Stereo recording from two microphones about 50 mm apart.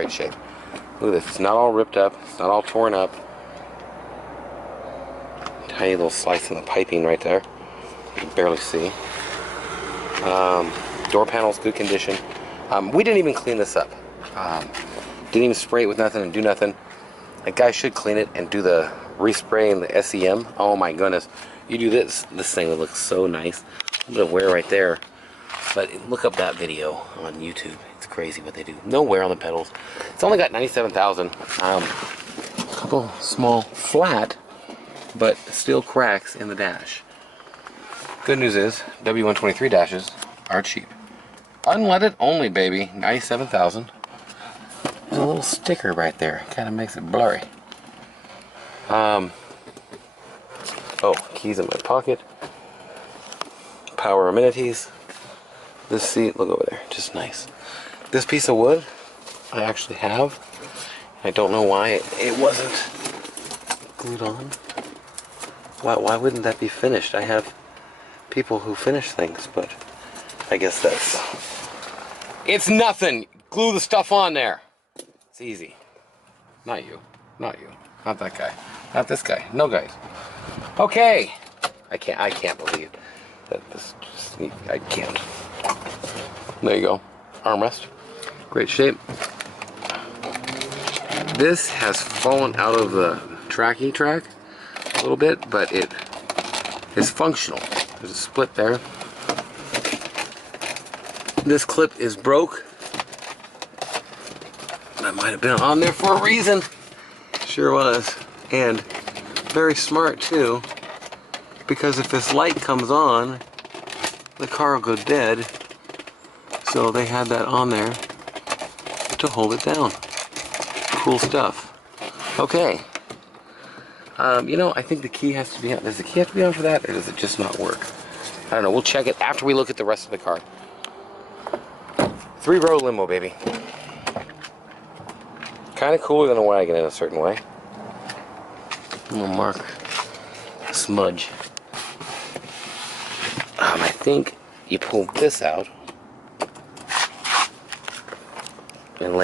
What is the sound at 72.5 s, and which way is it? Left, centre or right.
Speech, centre.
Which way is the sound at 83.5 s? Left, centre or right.
Left.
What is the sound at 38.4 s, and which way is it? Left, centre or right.
Speech, right.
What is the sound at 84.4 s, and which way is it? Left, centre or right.
Speech, centre.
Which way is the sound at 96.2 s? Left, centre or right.
Centre.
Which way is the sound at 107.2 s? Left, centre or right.
Centre.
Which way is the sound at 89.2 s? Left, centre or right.
Centre.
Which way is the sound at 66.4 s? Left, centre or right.
Left.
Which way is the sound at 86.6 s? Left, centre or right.
Centre.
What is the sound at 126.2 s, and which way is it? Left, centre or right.
Speech, centre.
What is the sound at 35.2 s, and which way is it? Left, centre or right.
Speech, right.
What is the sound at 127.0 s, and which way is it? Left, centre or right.
Speech, left.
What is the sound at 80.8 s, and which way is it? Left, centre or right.
Speech, left.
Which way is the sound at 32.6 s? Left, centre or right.
Centre.